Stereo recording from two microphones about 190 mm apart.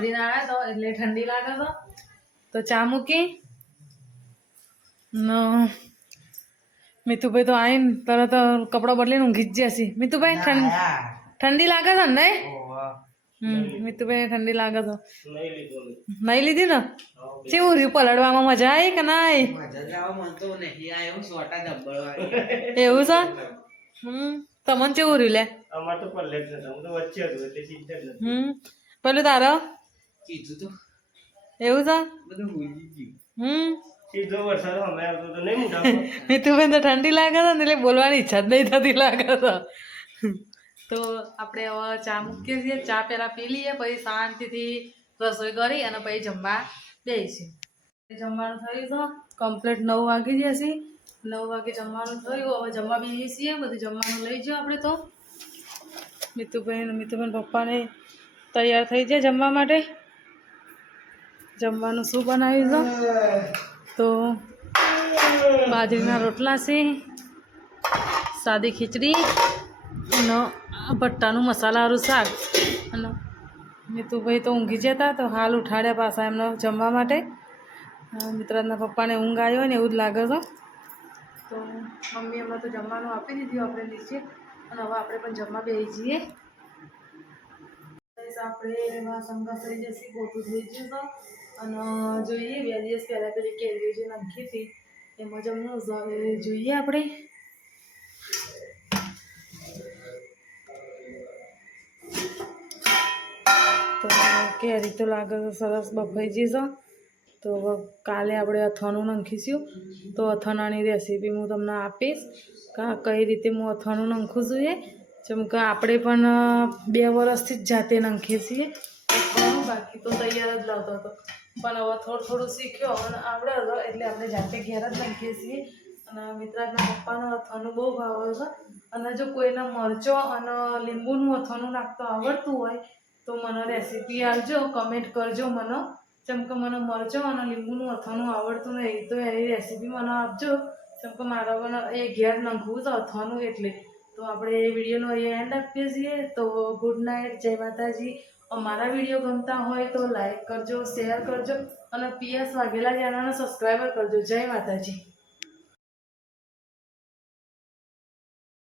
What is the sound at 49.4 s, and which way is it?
Speech, 15° right (ahead or behind).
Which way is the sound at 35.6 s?
10° right (ahead or behind).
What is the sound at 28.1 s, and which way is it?
Speech, 10° left (ahead or behind).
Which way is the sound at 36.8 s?
10° right (ahead or behind).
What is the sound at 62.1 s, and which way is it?
Speech, 15° right (ahead or behind).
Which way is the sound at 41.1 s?
5° left (ahead or behind).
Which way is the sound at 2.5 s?
10° right (ahead or behind).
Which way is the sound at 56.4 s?
10° right (ahead or behind).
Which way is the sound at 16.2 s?
10° right (ahead or behind).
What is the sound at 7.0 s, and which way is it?
Speech, 10° right (ahead or behind).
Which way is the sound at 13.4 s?
10° right (ahead or behind).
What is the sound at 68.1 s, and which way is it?
Dishes, 5° right (ahead or behind).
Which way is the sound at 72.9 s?
5° right (ahead or behind).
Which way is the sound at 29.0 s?
5° right (ahead or behind).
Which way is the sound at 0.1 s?
Centre (ahead or behind).